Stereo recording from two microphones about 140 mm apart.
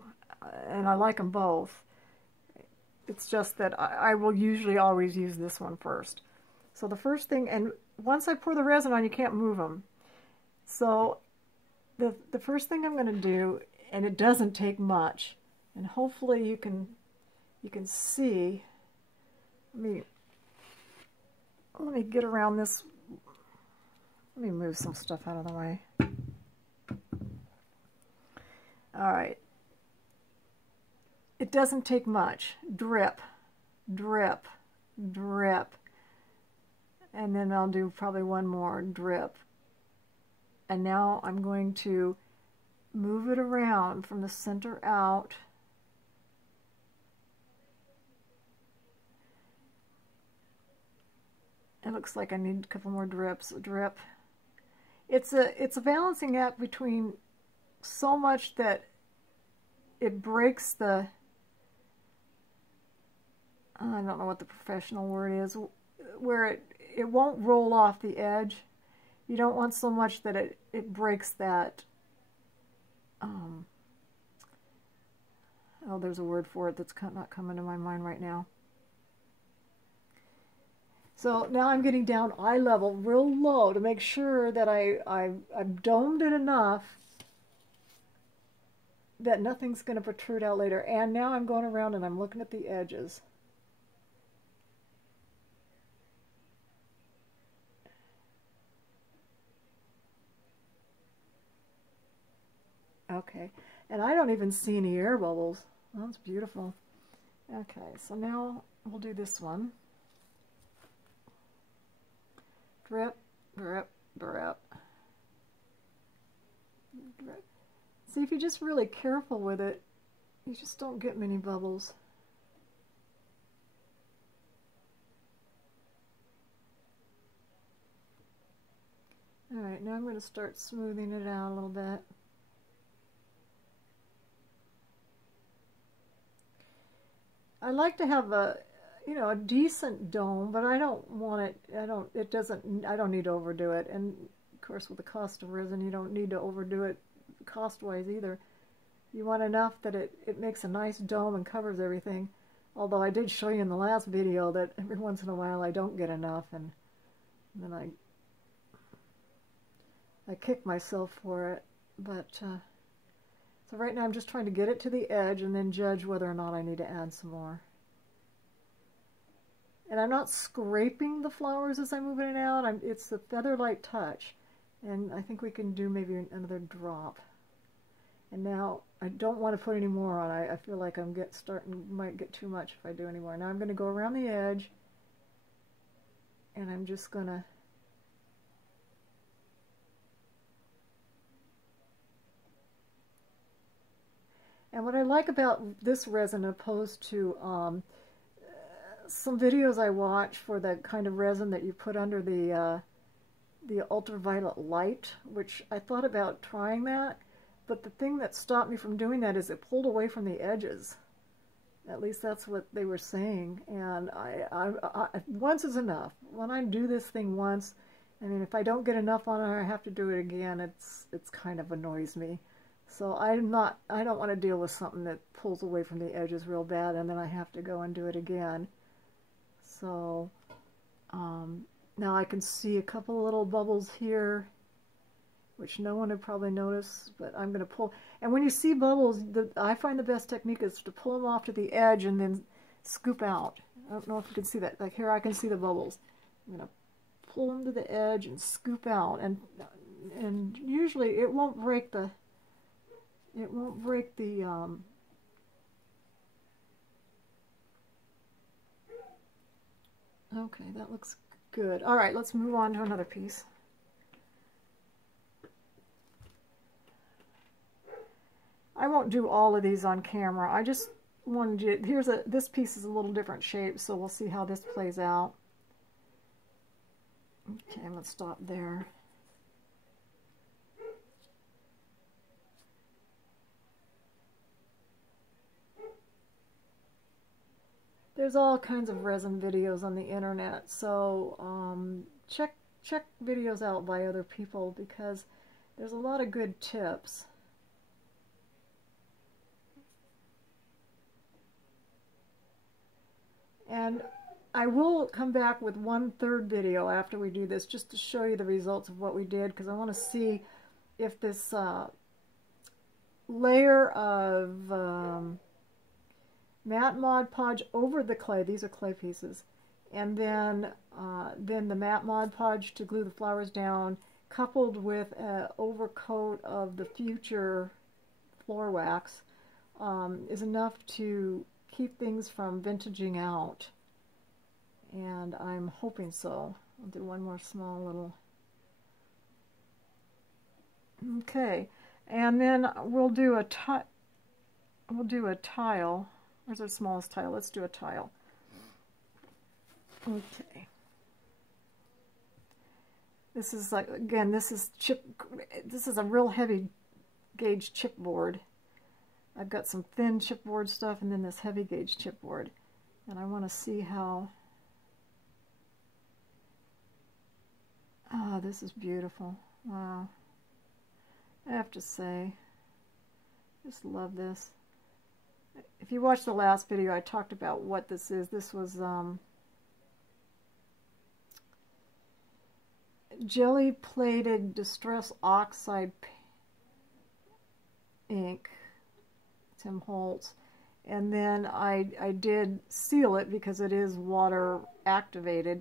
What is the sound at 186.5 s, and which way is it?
Speech, 25° right (ahead or behind).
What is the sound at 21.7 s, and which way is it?
Speech, 20° right (ahead or behind).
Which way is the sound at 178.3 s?
25° right (ahead or behind).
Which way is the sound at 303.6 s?
30° right (ahead or behind).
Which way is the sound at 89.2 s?
20° right (ahead or behind).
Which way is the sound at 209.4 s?
25° right (ahead or behind).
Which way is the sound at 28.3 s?
15° right (ahead or behind).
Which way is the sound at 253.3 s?
30° right (ahead or behind).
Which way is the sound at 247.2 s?
35° right (ahead or behind).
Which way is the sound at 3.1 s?
15° right (ahead or behind).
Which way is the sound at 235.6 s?
25° right (ahead or behind).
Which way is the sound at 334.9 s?
30° right (ahead or behind).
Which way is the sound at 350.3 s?
20° right (ahead or behind).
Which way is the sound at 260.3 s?
35° right (ahead or behind).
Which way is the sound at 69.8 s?
20° right (ahead or behind).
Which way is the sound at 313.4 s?
30° right (ahead or behind).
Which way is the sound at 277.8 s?
25° right (ahead or behind).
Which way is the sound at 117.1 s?
25° right (ahead or behind).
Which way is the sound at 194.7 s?
25° right (ahead or behind).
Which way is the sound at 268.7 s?
20° right (ahead or behind).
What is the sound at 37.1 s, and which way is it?
Speech, 15° right (ahead or behind).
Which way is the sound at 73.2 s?
20° right (ahead or behind).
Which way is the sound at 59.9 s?
20° right (ahead or behind).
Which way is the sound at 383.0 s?
25° right (ahead or behind).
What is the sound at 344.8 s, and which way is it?
Speech, 10° right (ahead or behind).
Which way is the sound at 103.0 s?
20° right (ahead or behind).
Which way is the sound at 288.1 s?
30° right (ahead or behind).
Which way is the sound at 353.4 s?
20° right (ahead or behind).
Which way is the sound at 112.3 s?
25° right (ahead or behind).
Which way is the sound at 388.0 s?
25° right (ahead or behind).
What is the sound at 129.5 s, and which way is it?
Speech, 25° right (ahead or behind).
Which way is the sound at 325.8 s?
30° right (ahead or behind).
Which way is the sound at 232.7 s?
25° right (ahead or behind).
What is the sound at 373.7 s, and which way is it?
Speech, 20° right (ahead or behind).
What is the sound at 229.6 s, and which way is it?
Speech, 25° right (ahead or behind).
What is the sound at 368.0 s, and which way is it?
Speech, 25° right (ahead or behind).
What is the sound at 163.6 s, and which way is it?
Speech, 25° right (ahead or behind).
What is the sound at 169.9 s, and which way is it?
Speech, 25° right (ahead or behind).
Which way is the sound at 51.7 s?
15° right (ahead or behind).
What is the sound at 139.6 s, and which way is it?
A woman's voice, 25° right (ahead or behind).